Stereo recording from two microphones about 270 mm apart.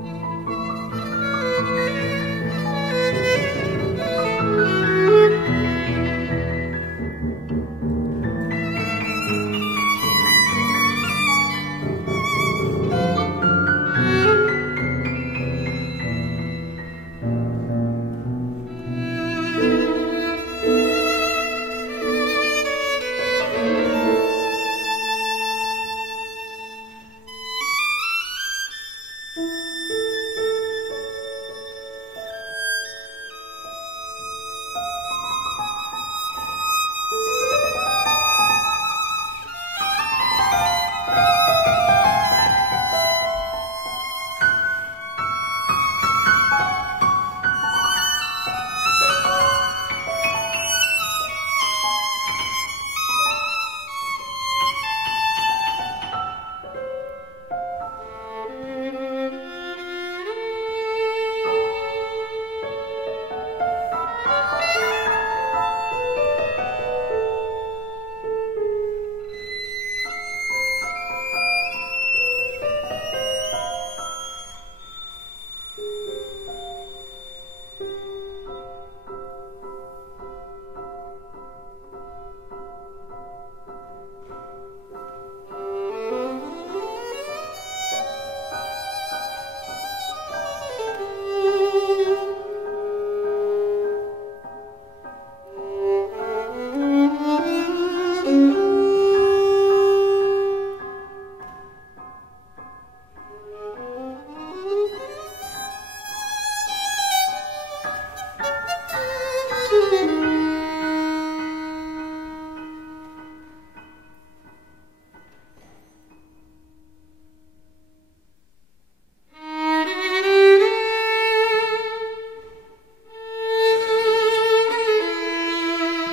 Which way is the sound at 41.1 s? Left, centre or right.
Centre.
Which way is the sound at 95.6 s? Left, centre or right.
Centre.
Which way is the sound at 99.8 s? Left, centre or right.
Centre.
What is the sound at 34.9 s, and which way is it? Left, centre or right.
Music, centre.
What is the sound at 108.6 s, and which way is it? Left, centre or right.
Violin, centre.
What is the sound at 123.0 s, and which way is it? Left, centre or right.
Violin, centre.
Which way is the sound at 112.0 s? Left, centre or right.
Centre.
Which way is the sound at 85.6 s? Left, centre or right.
Centre.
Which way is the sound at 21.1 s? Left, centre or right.
Centre.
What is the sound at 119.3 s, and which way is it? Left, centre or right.
Violin, centre.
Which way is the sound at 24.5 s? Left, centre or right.
Centre.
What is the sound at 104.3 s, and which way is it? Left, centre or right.
Violin, centre.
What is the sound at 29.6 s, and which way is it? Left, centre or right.
Music, left.